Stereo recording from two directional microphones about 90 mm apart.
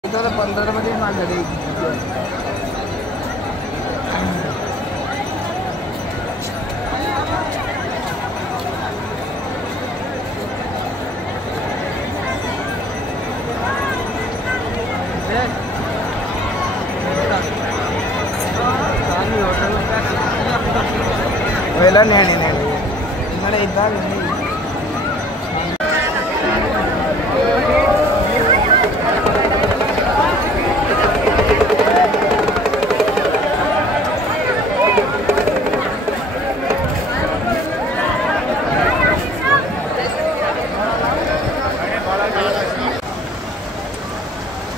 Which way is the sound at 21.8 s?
55° left (ahead or behind).